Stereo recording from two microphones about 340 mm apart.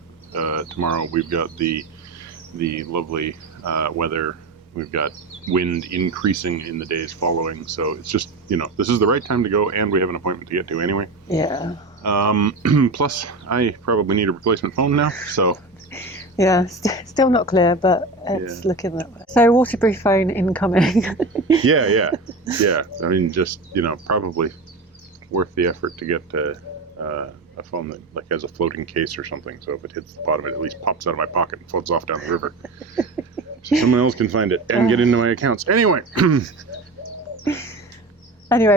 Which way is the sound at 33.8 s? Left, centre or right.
Right.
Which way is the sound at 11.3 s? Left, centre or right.
Centre.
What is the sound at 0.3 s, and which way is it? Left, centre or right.
Speech, right.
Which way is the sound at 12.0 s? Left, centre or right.
Right.